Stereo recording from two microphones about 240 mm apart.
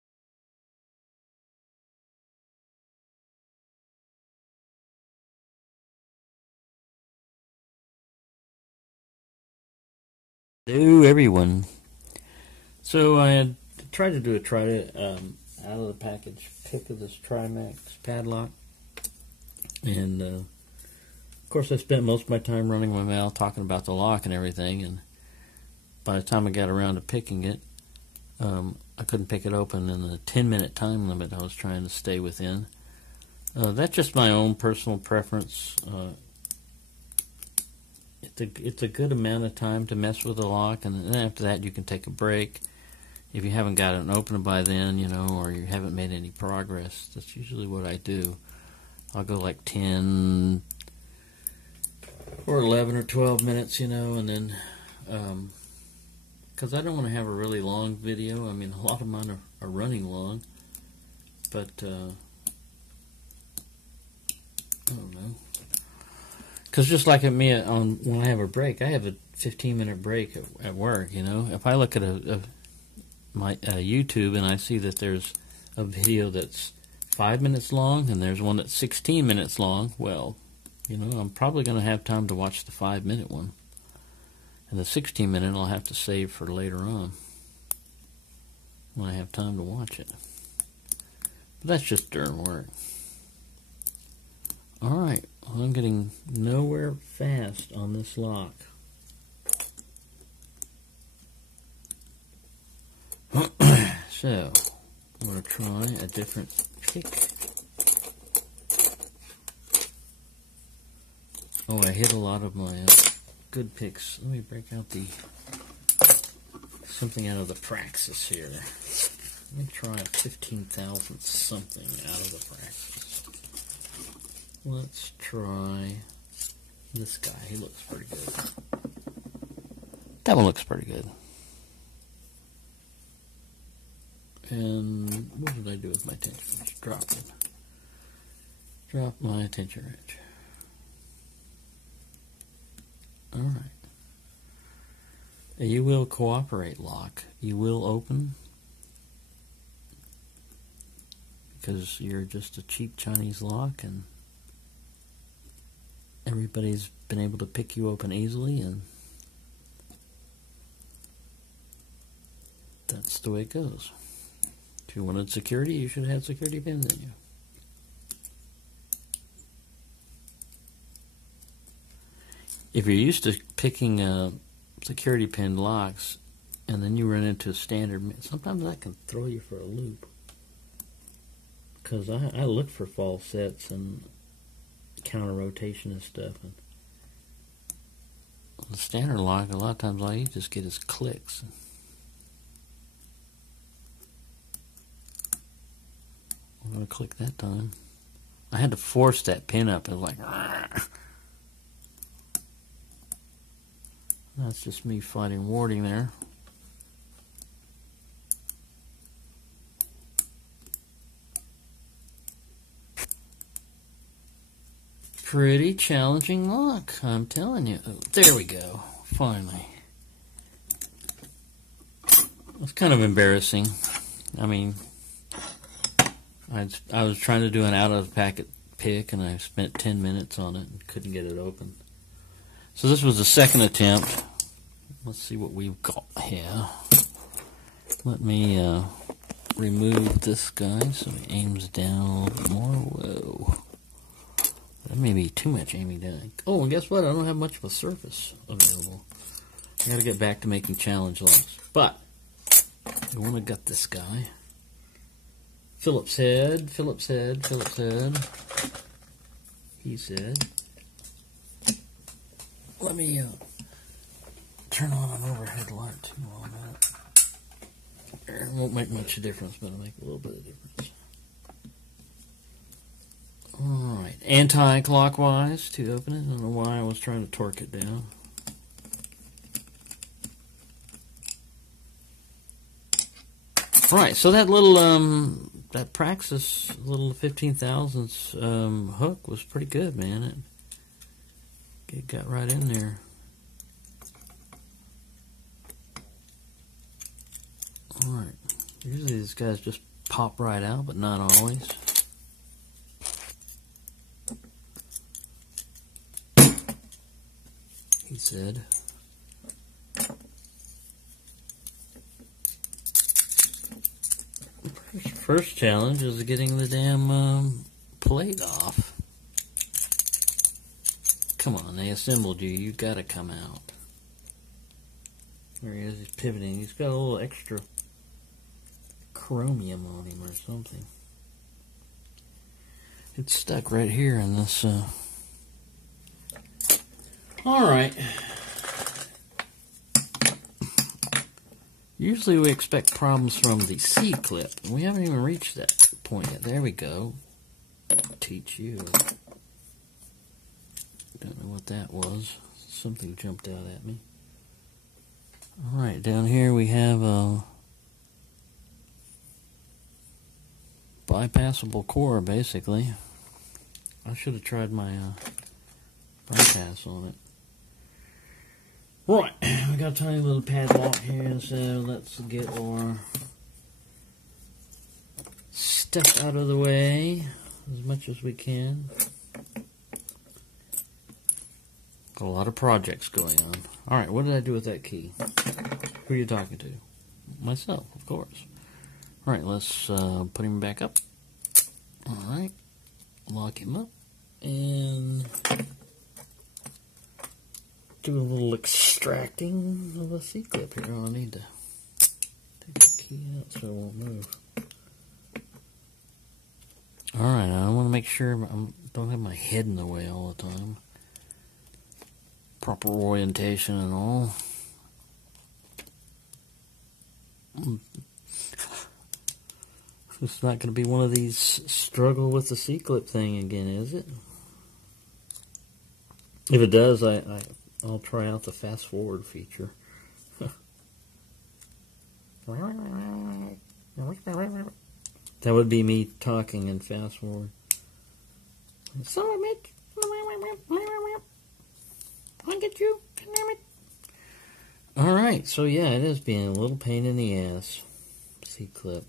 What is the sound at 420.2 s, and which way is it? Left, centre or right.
Speech, left.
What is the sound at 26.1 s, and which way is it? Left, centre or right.
Speech, left.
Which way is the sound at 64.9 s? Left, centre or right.
Left.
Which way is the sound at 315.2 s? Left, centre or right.
Left.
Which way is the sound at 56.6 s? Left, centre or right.
Left.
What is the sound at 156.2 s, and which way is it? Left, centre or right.
Speech, left.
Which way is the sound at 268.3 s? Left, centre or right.
Left.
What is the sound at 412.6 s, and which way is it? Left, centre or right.
Speech, left.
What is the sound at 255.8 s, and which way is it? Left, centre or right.
Speech, left.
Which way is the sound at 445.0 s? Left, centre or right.
Left.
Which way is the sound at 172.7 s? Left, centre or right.
Left.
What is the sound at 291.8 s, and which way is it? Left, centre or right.
Speech, left.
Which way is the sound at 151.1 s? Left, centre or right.
Left.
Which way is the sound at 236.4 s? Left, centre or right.
Left.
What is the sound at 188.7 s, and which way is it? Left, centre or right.
Speech, left.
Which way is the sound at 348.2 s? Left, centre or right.
Left.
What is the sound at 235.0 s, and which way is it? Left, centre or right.
Speech, left.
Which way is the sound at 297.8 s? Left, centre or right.
Left.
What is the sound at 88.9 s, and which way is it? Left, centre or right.
Speech, left.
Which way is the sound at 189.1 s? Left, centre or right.
Left.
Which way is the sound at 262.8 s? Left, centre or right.
Left.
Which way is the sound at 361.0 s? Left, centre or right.
Left.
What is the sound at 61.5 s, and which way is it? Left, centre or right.
Speech, left.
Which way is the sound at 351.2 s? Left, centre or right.
Left.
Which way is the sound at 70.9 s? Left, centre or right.
Left.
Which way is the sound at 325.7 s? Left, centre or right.
Left.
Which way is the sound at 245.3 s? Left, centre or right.
Left.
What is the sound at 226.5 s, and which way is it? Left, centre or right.
Speech, left.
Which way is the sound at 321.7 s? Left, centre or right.
Left.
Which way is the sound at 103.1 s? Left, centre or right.
Left.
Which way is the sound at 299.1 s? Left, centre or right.
Left.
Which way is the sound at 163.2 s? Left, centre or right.
Left.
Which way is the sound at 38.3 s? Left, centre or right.
Left.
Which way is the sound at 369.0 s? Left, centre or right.
Left.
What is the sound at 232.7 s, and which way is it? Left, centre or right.
Speech, left.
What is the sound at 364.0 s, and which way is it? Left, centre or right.
Speech, left.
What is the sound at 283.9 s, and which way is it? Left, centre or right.
Speech, left.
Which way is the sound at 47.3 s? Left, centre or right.
Left.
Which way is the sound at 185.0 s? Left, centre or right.
Left.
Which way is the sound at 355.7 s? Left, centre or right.
Left.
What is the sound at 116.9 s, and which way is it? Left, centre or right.
Speech, left.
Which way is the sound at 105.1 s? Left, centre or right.
Left.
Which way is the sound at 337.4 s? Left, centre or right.
Left.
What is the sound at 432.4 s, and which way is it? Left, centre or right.
Speech, left.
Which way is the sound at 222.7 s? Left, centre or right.
Left.